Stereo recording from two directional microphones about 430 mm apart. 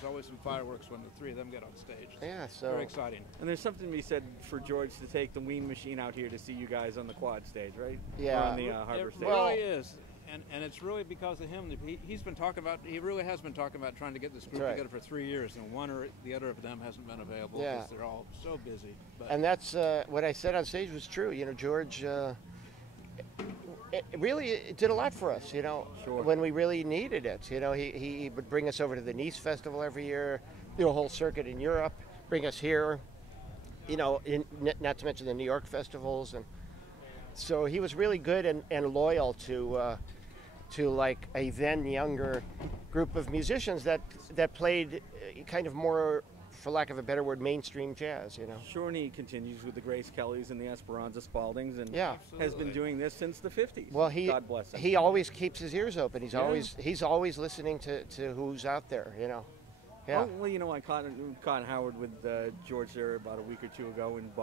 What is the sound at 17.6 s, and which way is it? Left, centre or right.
Speech, centre.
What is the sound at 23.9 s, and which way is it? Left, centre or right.
Speech, centre.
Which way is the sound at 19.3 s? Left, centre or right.
Centre.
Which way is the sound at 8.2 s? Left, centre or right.
Centre.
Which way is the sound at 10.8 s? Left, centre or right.
Left.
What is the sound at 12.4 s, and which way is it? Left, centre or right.
Speech, left.